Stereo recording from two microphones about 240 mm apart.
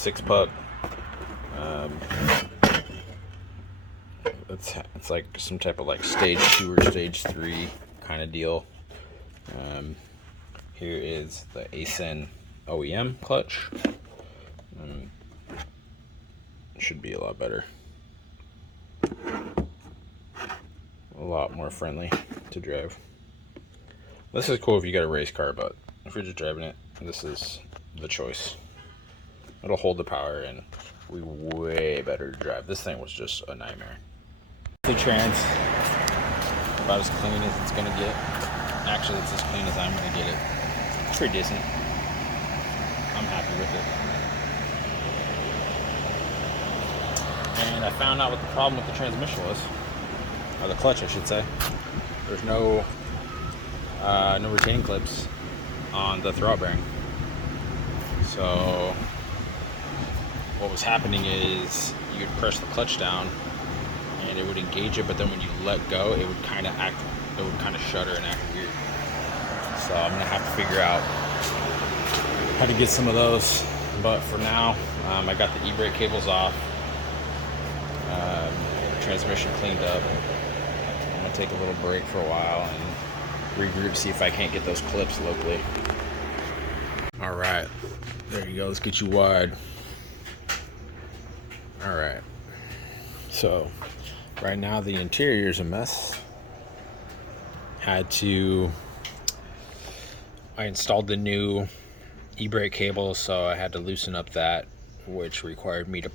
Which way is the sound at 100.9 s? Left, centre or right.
Centre.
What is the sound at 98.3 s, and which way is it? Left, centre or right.
Speech, left.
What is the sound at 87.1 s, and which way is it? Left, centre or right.
Speech, centre.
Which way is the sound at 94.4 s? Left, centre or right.
Centre.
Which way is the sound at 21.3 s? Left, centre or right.
Left.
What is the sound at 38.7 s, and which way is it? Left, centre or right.
Vehicle, left.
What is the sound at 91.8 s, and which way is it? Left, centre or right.
Speech, centre.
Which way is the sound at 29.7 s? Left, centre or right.
Centre.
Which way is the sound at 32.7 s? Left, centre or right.
Centre.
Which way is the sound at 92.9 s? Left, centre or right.
Left.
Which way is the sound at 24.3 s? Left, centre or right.
Left.